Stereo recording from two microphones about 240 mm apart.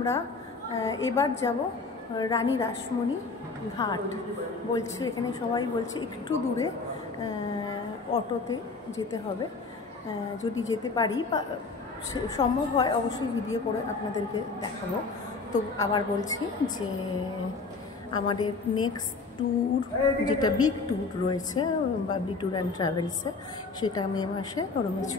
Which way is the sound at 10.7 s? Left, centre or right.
Centre.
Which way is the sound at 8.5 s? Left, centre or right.
Centre.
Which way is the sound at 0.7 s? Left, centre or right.
Centre.